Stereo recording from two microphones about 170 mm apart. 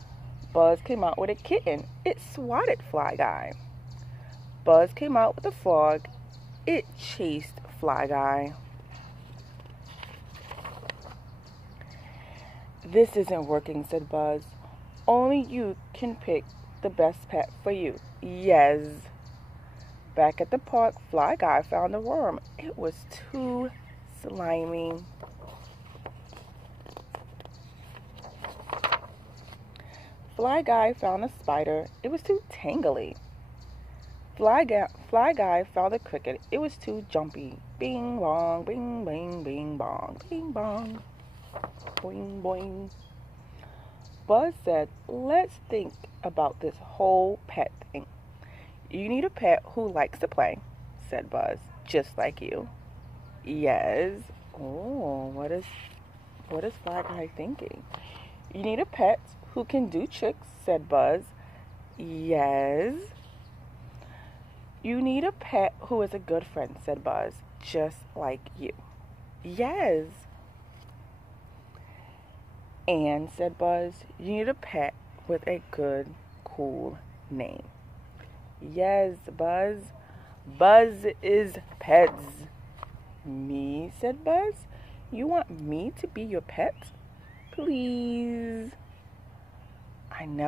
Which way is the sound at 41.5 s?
30° right (ahead or behind).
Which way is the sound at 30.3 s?
Centre (ahead or behind).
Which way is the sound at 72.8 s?
Centre (ahead or behind).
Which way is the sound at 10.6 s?
30° right (ahead or behind).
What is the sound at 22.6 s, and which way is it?
Speech, centre (ahead or behind).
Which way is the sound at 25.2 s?
30° right (ahead or behind).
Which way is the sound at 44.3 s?
Centre (ahead or behind).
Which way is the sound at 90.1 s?
Centre (ahead or behind).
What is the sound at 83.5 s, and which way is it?
Speech, centre (ahead or behind).